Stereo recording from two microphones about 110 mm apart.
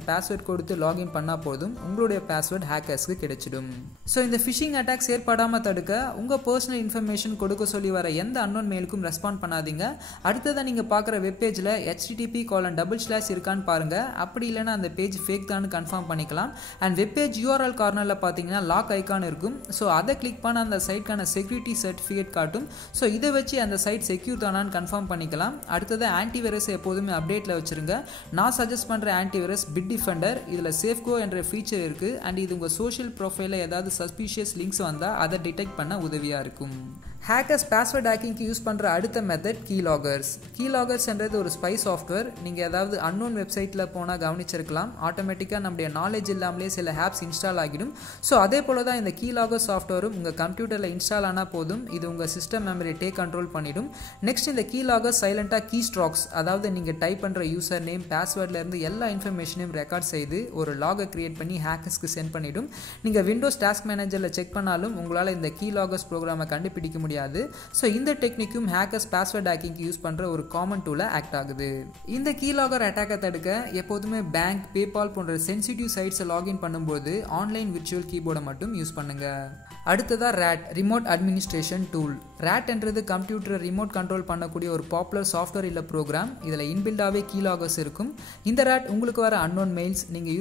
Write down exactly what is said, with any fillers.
Password கொடுத்து login பண்ணால் போதும், உங்களுடைய பாஸ்வேர்ட் ஹேக்கர்ஸ்க்கு கிடைச்சிடும். ஸோ இந்த ஃபிஷிங் அட்டாக்ஸ் ஏற்படாமல் தடுக்க உங்கள் பர்சனல் இன்ஃபர்மேஷன் கொடுக்க சொல்லி வர எந்த அன்னோன் மெயிலுக்கும் ரெஸ்பாண்ட் பண்ணாதீங்க. அடுத்ததான் நீங்கள் பார்க்குற வெப்பேஜில் ஹெச்டிடிபி காலன் டபுள் ஸ்லாஷ் இருக்கான்னு பாருங்கள். அப்படி இல்லைன்னா அந்த பேஜ் ஃபேக் தான் கன்ஃபார்ம் பண்ணிக்கலாம். அண்ட் வெப்பேஜ் யூஆர்எல் கார்னரில் பார்த்தீங்கன்னா லாக் ஐக்கான் இருக்கும். ஸோ அதை கிளிக் பண்ண அந்த சைட்கான செக்யூரிட்டி சர்டிஃபிகேட் காட்டும். ஸோ இதை வச்சு அந்த சைட் செக்யூர் தானான்னு கன்ஃபார்ம் பண்ணிக்கலாம். அடுத்தது ஆன்டிவைரஸ் எப்போதுமே அப்டேட்டில் வச்சுருங்க. நான் சஜஸ்ட் பண்ணுற ஆன்டிவைரஸ் பிட்டிஃபெண்டர். இதில் சேஃப்கோ என்ற ஃபீச்சர் இருக்குது. அண்ட் இது உங்கள் சோஷியல் ப்ரொஃபைலில் ஏதாவது சஸ்பீஷியஸ் லிங்க்ஸ் வந்தால் அதை டிடெக்ட் பண்ண உதவியாக இருக்கும். ஹேக்கர்ஸ் பாஸ்வேர்ட் ஹேக்கிங்க்கு யூஸ் பண்ணுற அடுத்த மெத்தட் கீலாகர்ஸ். கீலாகர்ஸ்ன்றது ஒரு ஸ்பை சாஃப்ட்வேர். நீங்கள் ஏதாவது அன்னோன் வெப்சைட்டில் போனால் கவனிச்சிருக்கலாம், ஆட்டோமேட்டிக்காக நம்முடைய நாலேஜ் இல்லாமலே சில ஆப்ஸ் இன்ஸ்டால் ஆகிடும். ஸோ அதே போல் தான் இந்த கீலாகர் சாஃப்ட்வேரும் உங்கள் கம்ப்யூட்டரில் இன்ஸ்டால் ஆனால் போதும், இது உங்கள் சிஸ்டம் மெமரி டேக் கண்ட்ரோல் பண்ணிடும். நெக்ஸ்ட் இந்த கீலாகர் சைலண்டாக கீ ஸ்ட்ராக்ஸ், அதாவது நீங்கள் டைப் பண்ணுற யூசர் நேம் பாஸ்வேர்ட்லேருந்து எல்லா இன்ஃபர்மேஷனையும் ரெக்கார்ட் செய்து ஒரு லாகை கிரியேட் பண்ணி ஹேக்கர்ஸ்க்கு சென்ட் பண்ணிடும். நீங்கள் விண்டோஸ் டாஸ்க் மேனேஜரில் செக் பண்ணாலும் உங்களால் இந்த கீலாகர்ஸ் ப்ரோக்ராமை கண்டுபிடிக்க முடியும். ஸோ இந்த டெக்னிக்கும் ஹேக்கர்ஸ் பாஸ்வேர்ட் ஹேக்கிங்க்கு யூஸ் பண்ணுற ஒரு காமன் டூலாக ஆக்ட் ஆகுது. இந்த கீலாகர் அட்டாக்கை தடுக்க எப்போதுமே பேங்க், பேபால் போன்ற சென்சிட்டிவ் சைட்ஸை லாகின் பண்ணும்போது ஆன்லைன் விர்ச்சுவல் கீபோர்டை மட்டும் யூஸ் பண்ணுங்க. அடுத்ததாக ரேட், ரிமோட் அட்மினிஸ்ட்ரேஷன் டூல். ரேட்ன்றது கம்ப்யூட்டரை ரிமோட் கண்ட்ரோல் பண்ணக்கூடிய ஒரு பாப்புலர் சாஃப்ட்வேர் இல்லை ப்ரோக்ராம். இதில் இன்பில்டாகவே கீலாகர்ஸ் இருக்கும். இந்த ரேட் உங்களுக்கு வர அன்னோன் மெயில்ஸ், நீங்கள்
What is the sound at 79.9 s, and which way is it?
A woman's voice, 30° left (ahead or behind).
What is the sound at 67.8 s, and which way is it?
A woman's voice, 35° left (ahead or behind).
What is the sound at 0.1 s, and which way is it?
A woman's voice, 35° left (ahead or behind).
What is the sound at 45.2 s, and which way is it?
Speech, 30° left (ahead or behind).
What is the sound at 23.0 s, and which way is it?
Speech, 40° left (ahead or behind).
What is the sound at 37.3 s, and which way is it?
A woman's voice, 25° left (ahead or behind).